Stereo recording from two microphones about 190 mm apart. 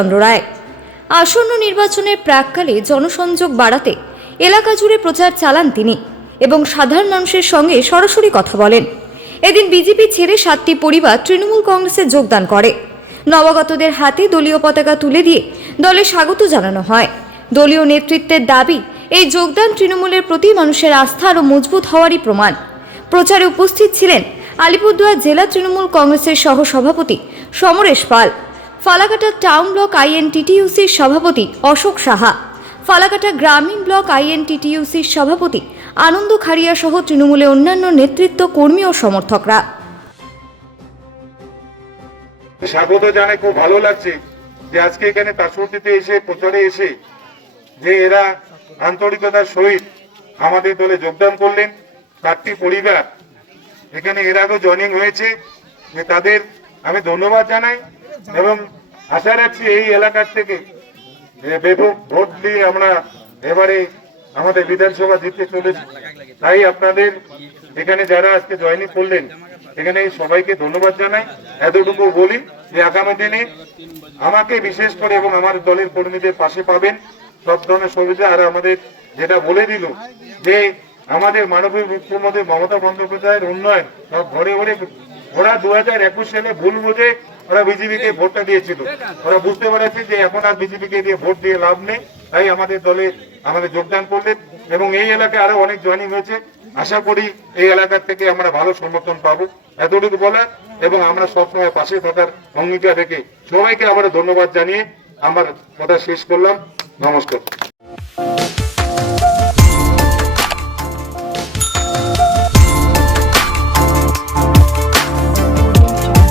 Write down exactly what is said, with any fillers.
চন্দ্র রায়। আসন্ন নির্বাচনের প্রাককালে জনসংযোগ বাড়াতে এলাকা জুড়ে প্রচার চালান তিনি এবং সাধারণ মানুষের সঙ্গে সরাসরি কথা বলেন। এদিন বিজেপি ছেড়ে সাতটি পরিবার তৃণমূল কংগ্রেসে যোগদান করে। নবাগতদের হাতে দলীয় পতাকা তুলে দিয়ে দলে স্বাগত জানানো হয়। দলীয় নেতৃত্বের দাবি, এই যোগদান তৃণমূলের প্রতি মানুষের আস্থা আরও মজবুত হওয়ারই প্রমাণ। প্রচারে উপস্থিত ছিলেন আলিপুরদুয়ার জেলা তৃণমূল কংগ্রেসের সহ সভাপতি সমরেশ পাল, ফালাকাটা টাউন ব্লক আইএনটিটিইউসির সভাপতি অশোক সাহা, ফালাকাটা গ্রামীণ ব্লক আইএনটিটিইউসির সভাপতি আনন্দ খাড়িয়া সহ তৃণমূলের অন্যান্য নেতৃত্ব, কর্মী ও সমর্থকরা। স্বাগত জানাই, খুব ভালো লাগছে যে আজকে এখানে তাসুরটিতে এসে প্রচারে এসে যে এরা আন্তরিকতার সহিত আমাদের দলে যোগদান করলেন। চারটি পরিবার এখানে এর আগেও জয়েনিং হয়েছে, যে তাদের আমি ধন্যবাদ জানাই এবং আশা রাখছি এই এলাকার থেকে ব্যাপক ভোট দিয়ে আমরা এবারে আমাদের বিধানসভা জিততে চলেছি। তাই আপনাদের এখানে যারা আজকে জয়েনিং করলেন এখানে সবাইকে ধন্যবাদ জানাই। এতটুকু বলি যে আগামী দিনে আমাকে বিশেষ করে এবং আমার দলের কর্মীদের পাশে পাবেন সব ধরনের সুবিধা। আর আমাদের যেটা বলে দিল যে আমাদের মাননীয় মুখ্যমন্ত্রী মমতা বন্দ্যোপাধ্যায়ের উন্নয়ন সব ঘরে ঘরে, ওরা দু হাজার একুশ সালে ভুল বুঝে ওরা বিজেপিকে ভোটটা দিয়েছিল। ওরা বুঝতে পেরেছে যে এখন আর বিজেপিকে দিয়ে ভোট দিয়ে লাভ নেই, তাই আমাদের দলে আমাদের যোগদান করলেন এবং এই এলাকায় আরো অনেক জয়েনিং হয়েছে। আশা করি এই এলাকার থেকে আমরা ভালো সমর্থন পাবো, এতটুকু বলার এবং আমরা সবসময় পাশে থাকার অঙ্গীকার রেখে সবাইকে আবার ধন্যবাদ জানিয়ে আমার কথা শেষ করলাম। নমস্কার।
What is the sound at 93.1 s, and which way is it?
A man's voice, 65° left (ahead or behind).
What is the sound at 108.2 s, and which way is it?
Music, centre (ahead or behind).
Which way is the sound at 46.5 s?
70° left (ahead or behind).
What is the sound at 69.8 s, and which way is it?
A man's voice, 65° left (ahead or behind).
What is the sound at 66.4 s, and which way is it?
A man's voice, 70° left (ahead or behind).